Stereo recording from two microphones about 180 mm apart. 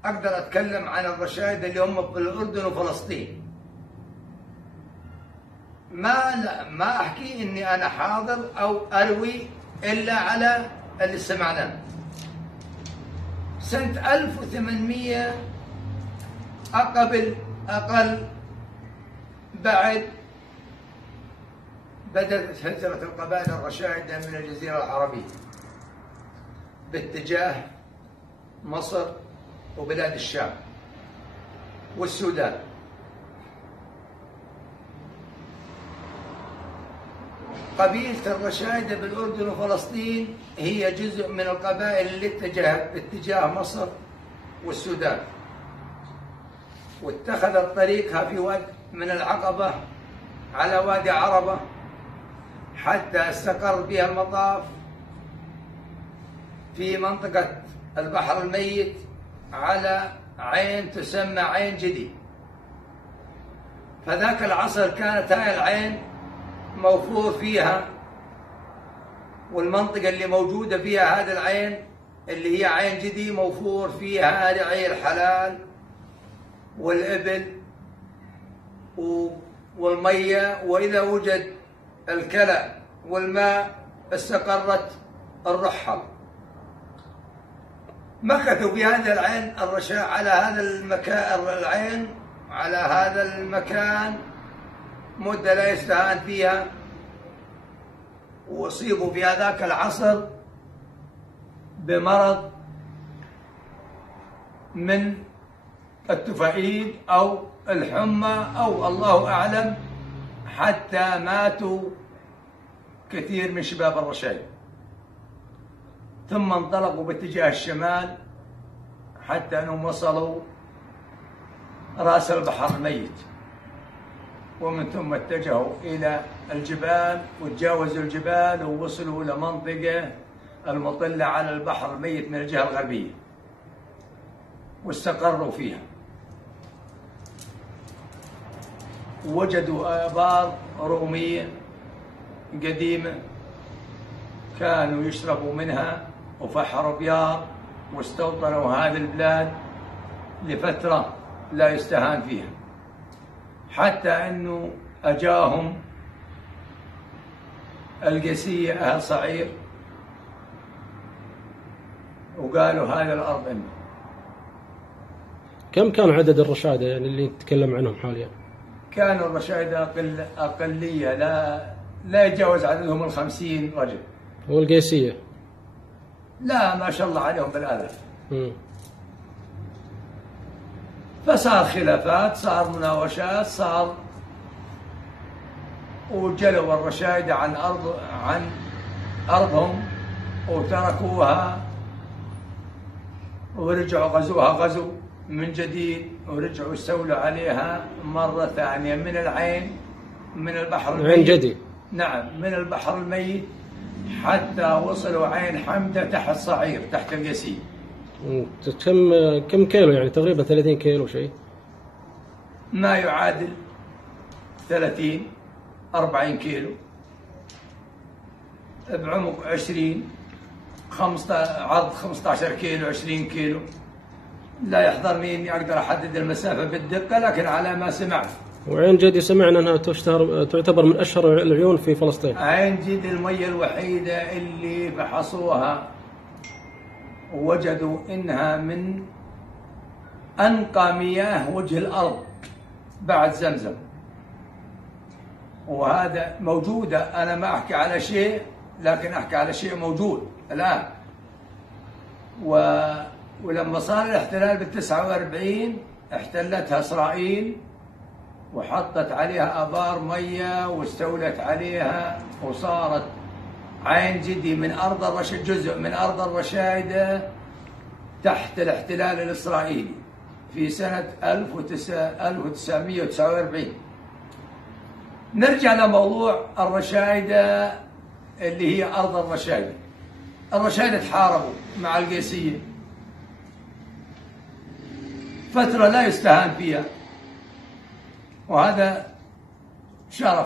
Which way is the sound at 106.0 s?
Centre (ahead or behind).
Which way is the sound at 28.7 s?
Centre (ahead or behind).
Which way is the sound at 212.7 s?
Centre (ahead or behind).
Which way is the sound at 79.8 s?
Centre (ahead or behind).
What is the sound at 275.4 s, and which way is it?
A man's voice, centre (ahead or behind).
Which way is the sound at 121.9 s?
Centre (ahead or behind).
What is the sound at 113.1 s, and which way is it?
A man's voice, centre (ahead or behind).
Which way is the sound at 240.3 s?
Centre (ahead or behind).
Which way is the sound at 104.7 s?
Centre (ahead or behind).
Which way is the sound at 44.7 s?
Centre (ahead or behind).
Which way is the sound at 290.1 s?
Centre (ahead or behind).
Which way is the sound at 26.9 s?
Centre (ahead or behind).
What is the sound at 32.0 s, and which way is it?
A man's voice, centre (ahead or behind).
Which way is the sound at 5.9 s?
Centre (ahead or behind).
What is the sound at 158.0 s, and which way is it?
A man's voice, centre (ahead or behind).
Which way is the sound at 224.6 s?
Centre (ahead or behind).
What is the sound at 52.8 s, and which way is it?
A man's voice, centre (ahead or behind).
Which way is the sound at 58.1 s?
Centre (ahead or behind).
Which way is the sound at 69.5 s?
Centre (ahead or behind).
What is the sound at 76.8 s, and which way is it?
Speech, centre (ahead or behind).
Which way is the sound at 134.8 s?
Centre (ahead or behind).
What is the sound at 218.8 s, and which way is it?
A man's voice, centre (ahead or behind).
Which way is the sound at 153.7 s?
Centre (ahead or behind).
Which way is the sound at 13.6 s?
Centre (ahead or behind).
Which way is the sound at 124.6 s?
Centre (ahead or behind).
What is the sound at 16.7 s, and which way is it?
A man's voice, centre (ahead or behind).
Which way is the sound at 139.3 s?
Centre (ahead or behind).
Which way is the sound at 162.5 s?
Centre (ahead or behind).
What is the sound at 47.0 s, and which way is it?
A man's voice, centre (ahead or behind).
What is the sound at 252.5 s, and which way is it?
A man's voice, centre (ahead or behind).